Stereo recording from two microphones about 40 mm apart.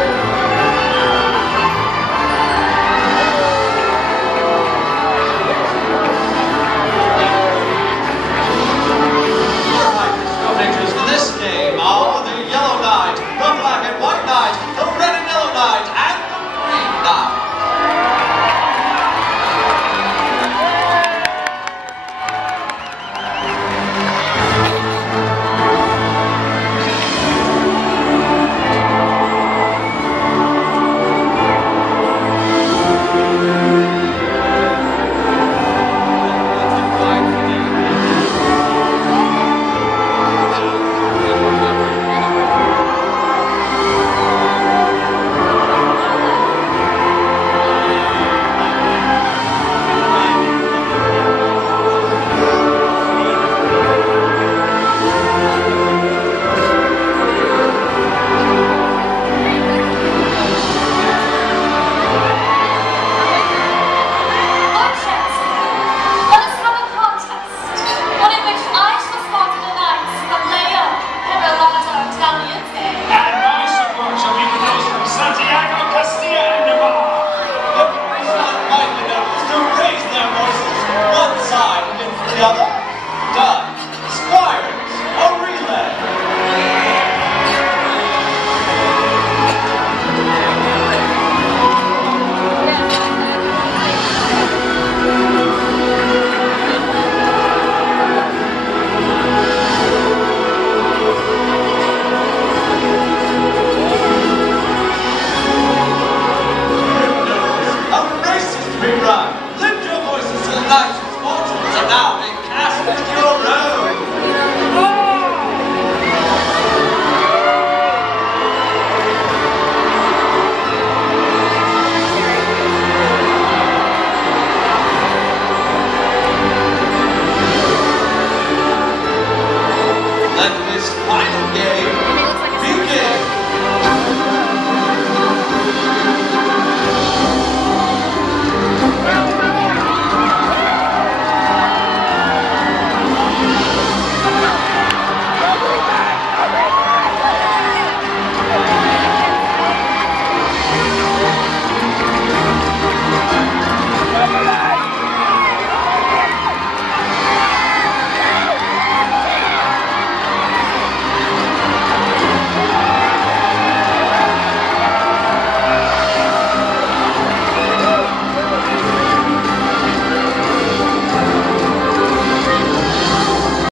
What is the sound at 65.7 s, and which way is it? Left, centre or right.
Music, centre.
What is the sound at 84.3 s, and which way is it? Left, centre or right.
Music, centre.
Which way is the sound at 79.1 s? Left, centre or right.
Centre.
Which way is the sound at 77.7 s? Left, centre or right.
Left.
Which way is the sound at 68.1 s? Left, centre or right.
Centre.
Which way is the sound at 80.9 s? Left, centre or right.
Centre.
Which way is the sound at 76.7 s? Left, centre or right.
Centre.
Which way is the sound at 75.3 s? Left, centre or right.
Centre.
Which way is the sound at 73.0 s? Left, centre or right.
Centre.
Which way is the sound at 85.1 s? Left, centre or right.
Centre.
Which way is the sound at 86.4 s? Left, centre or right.
Centre.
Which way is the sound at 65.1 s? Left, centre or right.
Centre.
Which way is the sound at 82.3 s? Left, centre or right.
Centre.